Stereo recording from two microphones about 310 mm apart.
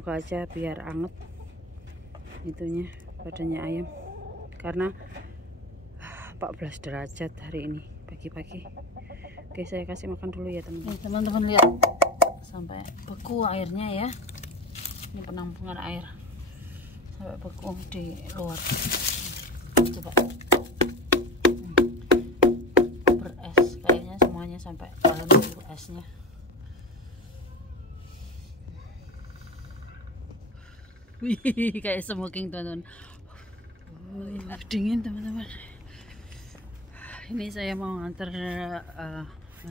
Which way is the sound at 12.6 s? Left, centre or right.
Centre.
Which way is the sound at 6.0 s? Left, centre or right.
Centre.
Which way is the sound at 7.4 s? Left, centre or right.
Right.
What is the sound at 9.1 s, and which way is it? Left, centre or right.
Chicken, right.